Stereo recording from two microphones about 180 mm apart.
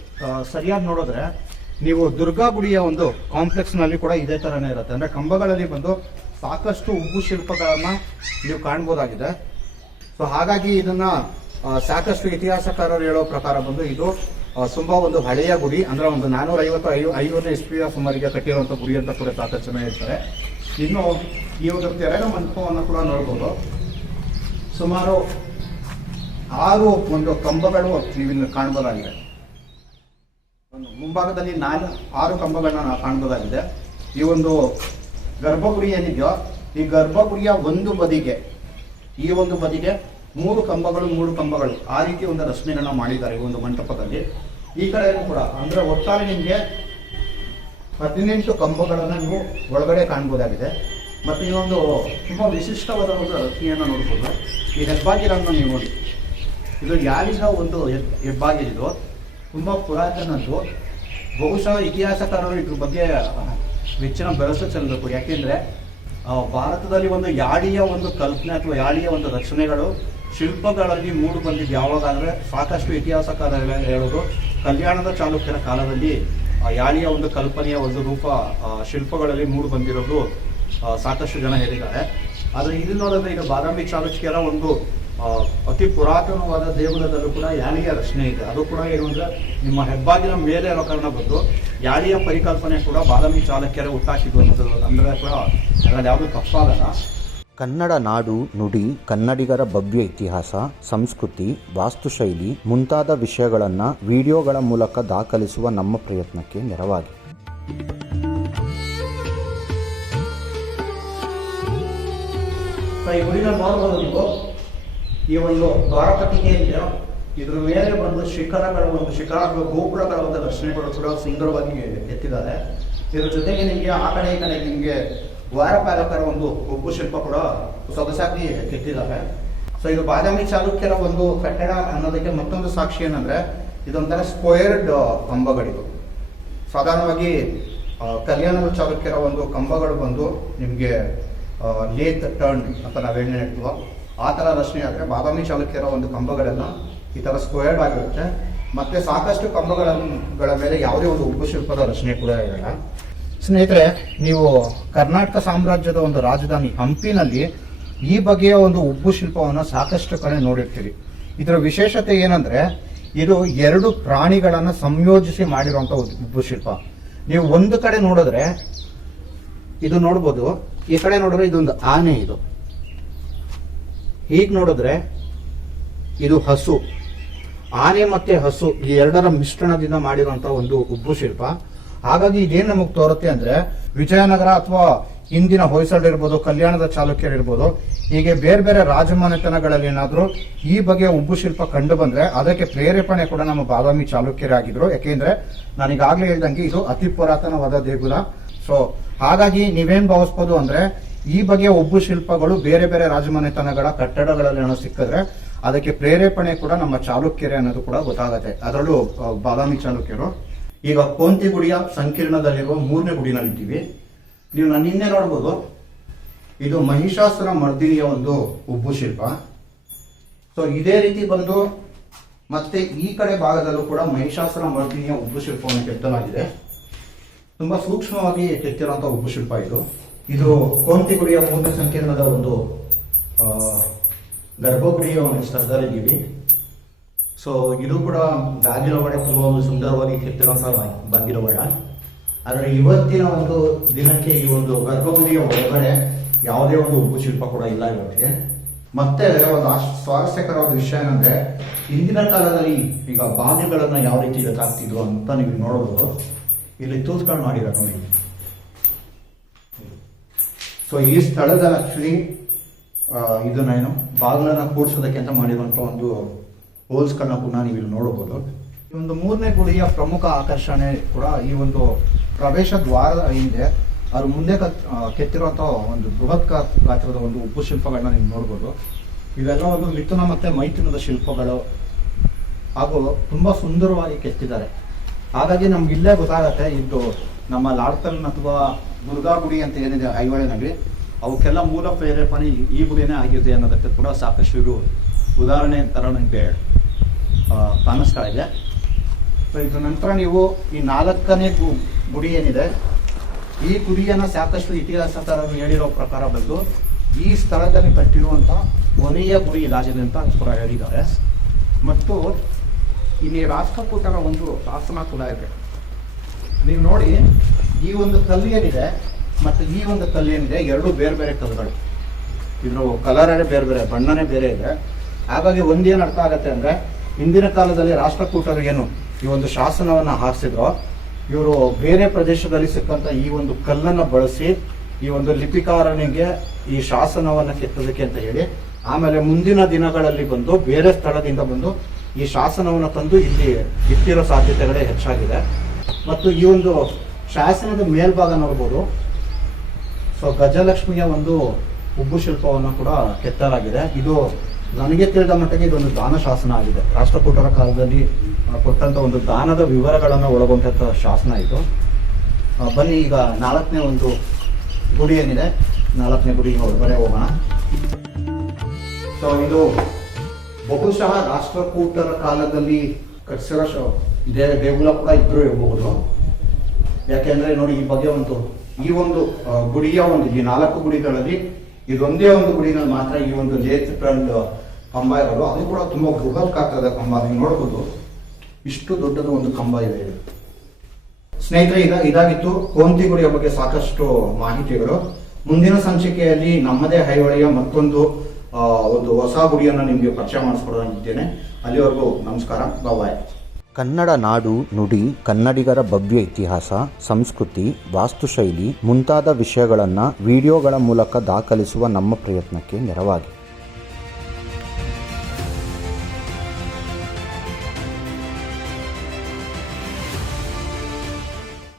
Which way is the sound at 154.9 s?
15° right (ahead or behind).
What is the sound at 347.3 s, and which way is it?
A man's voice, centre (ahead or behind).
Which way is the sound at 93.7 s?
Centre (ahead or behind).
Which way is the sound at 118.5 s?
Centre (ahead or behind).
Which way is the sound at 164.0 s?
10° right (ahead or behind).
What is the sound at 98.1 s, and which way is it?
Speech, 5° right (ahead or behind).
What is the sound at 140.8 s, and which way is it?
A man's voice, centre (ahead or behind).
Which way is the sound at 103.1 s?
20° right (ahead or behind).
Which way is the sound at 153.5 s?
25° right (ahead or behind).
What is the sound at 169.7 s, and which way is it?
A man's voice, centre (ahead or behind).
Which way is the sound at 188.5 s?
15° right (ahead or behind).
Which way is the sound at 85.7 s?
Centre (ahead or behind).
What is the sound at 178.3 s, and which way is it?
A man's voice, 20° right (ahead or behind).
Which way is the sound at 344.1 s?
Centre (ahead or behind).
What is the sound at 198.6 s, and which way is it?
A man's voice, 10° right (ahead or behind).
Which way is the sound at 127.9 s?
Centre (ahead or behind).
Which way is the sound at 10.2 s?
Centre (ahead or behind).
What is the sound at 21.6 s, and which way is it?
A man's voice, centre (ahead or behind).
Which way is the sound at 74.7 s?
Centre (ahead or behind).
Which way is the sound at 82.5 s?
Centre (ahead or behind).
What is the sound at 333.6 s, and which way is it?
A man's voice, 5° left (ahead or behind).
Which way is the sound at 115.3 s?
Centre (ahead or behind).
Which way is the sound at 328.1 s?
Centre (ahead or behind).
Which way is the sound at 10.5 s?
15° right (ahead or behind).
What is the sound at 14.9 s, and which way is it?
A man's voice, 15° right (ahead or behind).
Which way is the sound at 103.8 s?
30° right (ahead or behind).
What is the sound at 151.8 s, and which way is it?
A man's voice, centre (ahead or behind).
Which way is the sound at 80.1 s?
Centre (ahead or behind).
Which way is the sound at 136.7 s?
Centre (ahead or behind).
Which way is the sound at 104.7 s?
35° right (ahead or behind).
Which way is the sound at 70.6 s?
Centre (ahead or behind).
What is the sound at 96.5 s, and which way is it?
Speech, 5° left (ahead or behind).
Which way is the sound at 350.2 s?
Centre (ahead or behind).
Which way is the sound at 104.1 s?
20° right (ahead or behind).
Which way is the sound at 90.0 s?
Centre (ahead or behind).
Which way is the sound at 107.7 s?
Centre (ahead or behind).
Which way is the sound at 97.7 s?
20° right (ahead or behind).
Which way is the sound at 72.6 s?
Centre (ahead or behind).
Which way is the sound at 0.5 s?
5° right (ahead or behind).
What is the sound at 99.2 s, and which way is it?
Speech, 15° right (ahead or behind).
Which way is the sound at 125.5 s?
Centre (ahead or behind).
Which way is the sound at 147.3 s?
Centre (ahead or behind).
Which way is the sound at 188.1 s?
5° right (ahead or behind).